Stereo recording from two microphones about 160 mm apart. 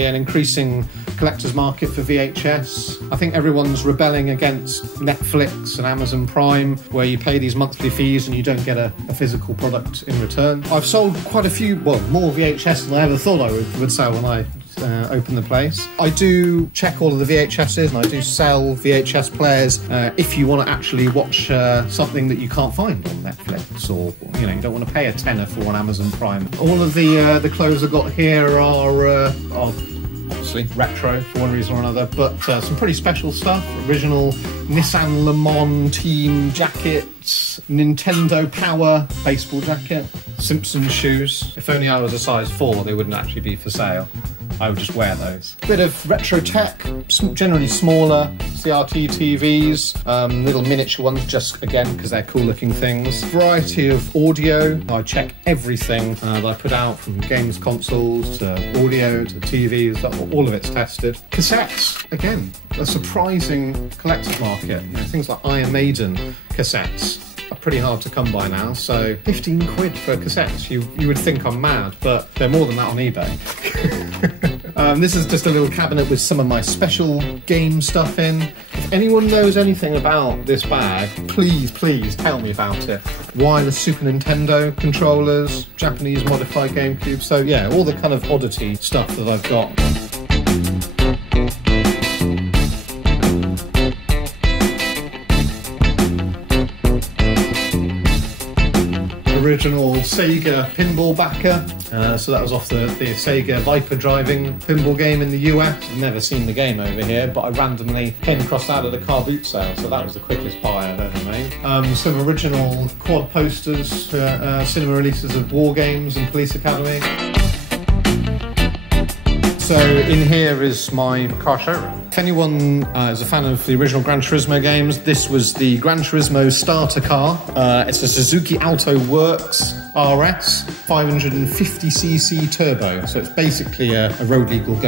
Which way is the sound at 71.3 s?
60° right (ahead or behind).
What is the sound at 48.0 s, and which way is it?
Speech, 35° right (ahead or behind).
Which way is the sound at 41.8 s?
50° right (ahead or behind).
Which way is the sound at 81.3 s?
40° right (ahead or behind).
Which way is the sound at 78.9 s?
55° right (ahead or behind).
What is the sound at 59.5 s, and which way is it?
Speech, 60° right (ahead or behind).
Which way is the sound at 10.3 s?
70° right (ahead or behind).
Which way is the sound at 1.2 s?
60° right (ahead or behind).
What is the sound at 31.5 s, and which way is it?
Speech, 60° right (ahead or behind).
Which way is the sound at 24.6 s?
70° right (ahead or behind).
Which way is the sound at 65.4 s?
65° right (ahead or behind).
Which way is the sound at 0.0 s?
45° right (ahead or behind).